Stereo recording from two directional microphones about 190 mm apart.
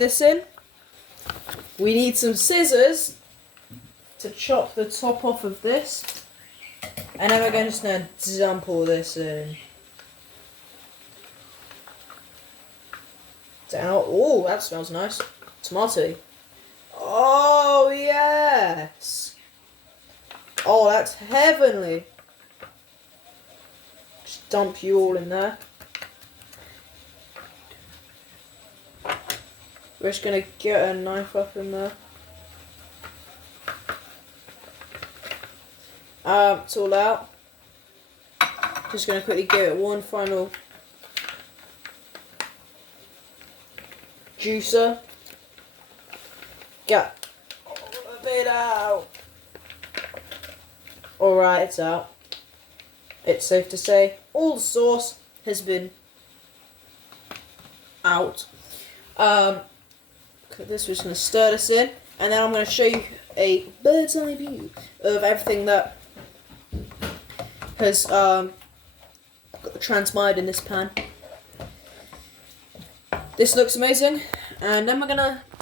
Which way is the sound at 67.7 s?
20° right (ahead or behind).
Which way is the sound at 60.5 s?
20° right (ahead or behind).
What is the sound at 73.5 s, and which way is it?
Speech, 30° right (ahead or behind).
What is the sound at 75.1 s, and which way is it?
Speech, 15° right (ahead or behind).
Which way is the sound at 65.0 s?
20° right (ahead or behind).